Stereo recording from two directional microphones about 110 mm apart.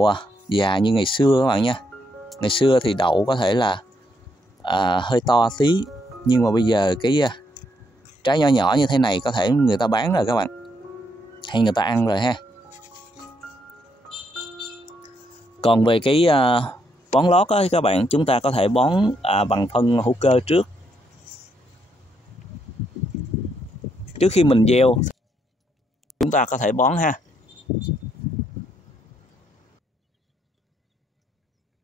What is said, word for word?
Wow, già như ngày xưa các bạn nha. Ngày xưa thì đậu có thể là à, hơi to tí, nhưng mà bây giờ cái à, trái nhỏ nhỏ như thế này có thể người ta bán rồi các bạn, hay người ta ăn rồi ha. Còn về cái à, bón lót á các bạn, chúng ta có thể bón à, bằng phân hữu cơ trước. Trước khi mình gieo chúng ta có thể bón ha.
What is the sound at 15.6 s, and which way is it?
A man's voice, 55° left (ahead or behind).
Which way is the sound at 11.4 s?
45° left (ahead or behind).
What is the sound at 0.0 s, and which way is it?
Speech, 50° left (ahead or behind).